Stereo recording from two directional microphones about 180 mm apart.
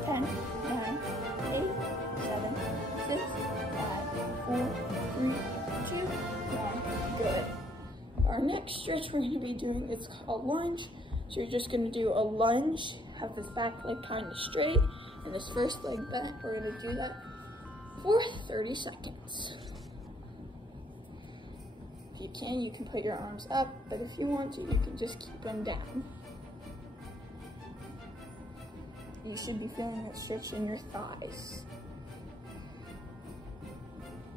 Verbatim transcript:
ten, nine, eight, seven, six, five, four, three, two, one. Good. Our next stretch we're going to be doing is called lunge. So you're just going to do a lunge, have this back leg kind of straight, and this first leg back. We're going to do that for thirty seconds. If you can, you can put your arms up, but if you want to, you can just keep them down. You should be feeling a stretch in your thighs.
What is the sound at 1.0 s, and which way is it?
Music, centre (ahead or behind).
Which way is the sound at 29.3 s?
20° right (ahead or behind).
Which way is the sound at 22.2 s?
25° right (ahead or behind).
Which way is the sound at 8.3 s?
25° right (ahead or behind).